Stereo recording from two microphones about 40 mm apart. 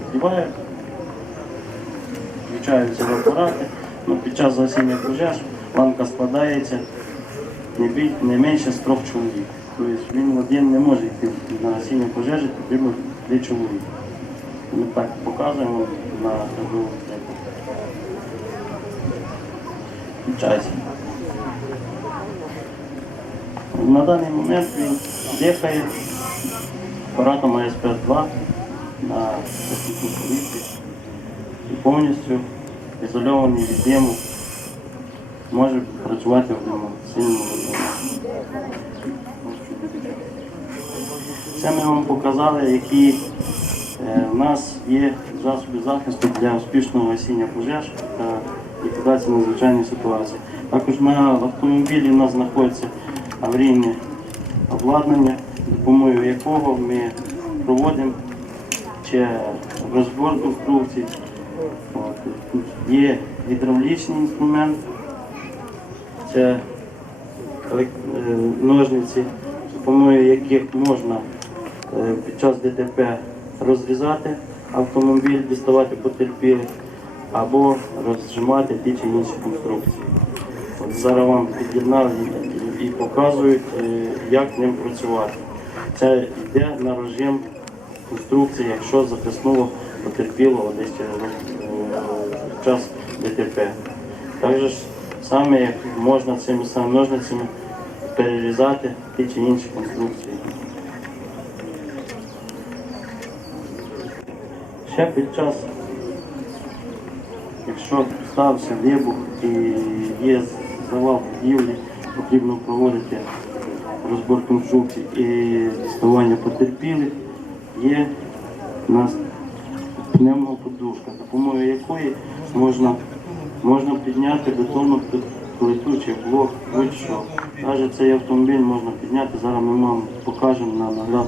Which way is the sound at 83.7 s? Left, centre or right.
Centre.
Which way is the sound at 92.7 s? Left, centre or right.
Centre.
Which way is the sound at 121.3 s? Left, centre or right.
Right.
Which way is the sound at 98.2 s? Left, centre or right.
Centre.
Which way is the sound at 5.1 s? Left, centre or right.
Centre.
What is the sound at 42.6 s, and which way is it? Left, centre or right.
Rub, centre.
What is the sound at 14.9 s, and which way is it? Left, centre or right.
A man's voice, centre.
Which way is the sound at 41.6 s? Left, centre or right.
Centre.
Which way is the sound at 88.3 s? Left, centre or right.
Centre.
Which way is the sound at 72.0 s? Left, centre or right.
Right.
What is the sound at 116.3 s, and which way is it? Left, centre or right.
A man's voice, right.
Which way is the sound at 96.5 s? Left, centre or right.
Centre.